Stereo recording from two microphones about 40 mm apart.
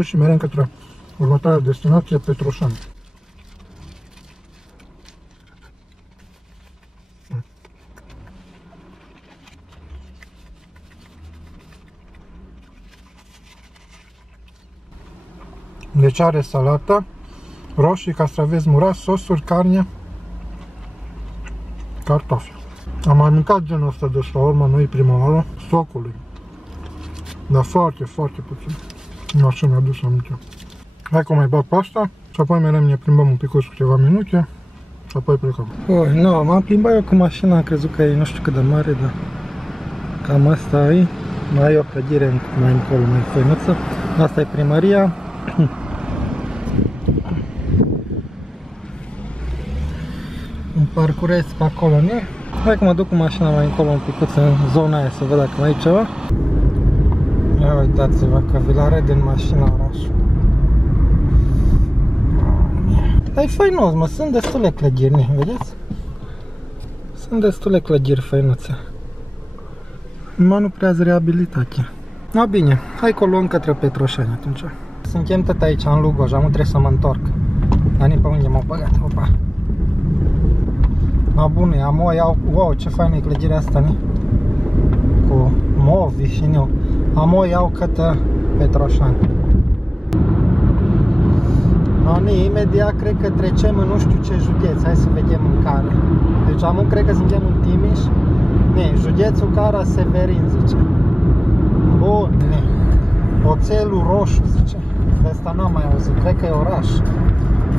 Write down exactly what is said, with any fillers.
Și mergem către următoarea destinație, Petroșani. Deci are salată, roșii, castraveți murați, sosuri, carne, cartofi. Am mai mâncat genul ăsta de shawarma noi prima oară, socului. Dar foarte, foarte puțin. Nu așa mi-a dus aminte. Hai că mai bag pe asta și apoi mereu ne plimbăm un pic cu câteva minute și apoi plecăm. Oh, nu, m-am plimbat eu cu mașina, am crezut că e nu știu cât de mare, dar cam asta e. Mai e o clădire mai încolo, mai făinuță. Asta e primăria. Îmi parcurez pe acolo, ne? Hai că mă duc cu mașina mai încolo un picuț în zona aia să văd dacă mai e ceva. Ia uitați-vă că vi-l arăt din mașina orașul. Dar e făinos, mă, sunt destule clădiri, ne, vedeți? Sunt destule clădiri făinuțe. Numai nu prea ați reabilitate. No, bine, hai că o luăm către Petroșani atunci. Suntem tot aici în Lugoj, am trebuie să mă întorc. Dar nici pe unde m-au băgat, opa. No, bune, am o iau, wow, ce faină e clădirea asta, ne? Cu movi și nu. Am o iau către Petroșani. No, ne, imediat cred că trecem în nu știu ce județ, hai să vedem în care. Deci am cred că suntem în Timiș. Ne, județul Cara Severin, zice. Bun, ne. Oțelul Roșu, zice. De asta n-am mai auzit, cred că e oraș.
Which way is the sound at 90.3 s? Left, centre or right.
Centre.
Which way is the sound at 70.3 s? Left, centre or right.
Centre.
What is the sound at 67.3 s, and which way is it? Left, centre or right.
Speech, centre.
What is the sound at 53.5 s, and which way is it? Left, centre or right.
Speech, centre.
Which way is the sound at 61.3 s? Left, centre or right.
Centre.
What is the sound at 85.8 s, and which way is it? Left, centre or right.
Speech, centre.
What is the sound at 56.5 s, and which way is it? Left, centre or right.
Speech, centre.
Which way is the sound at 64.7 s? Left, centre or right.
Centre.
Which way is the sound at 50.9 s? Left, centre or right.
Centre.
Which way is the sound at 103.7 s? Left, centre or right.
Centre.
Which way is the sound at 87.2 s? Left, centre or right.
Centre.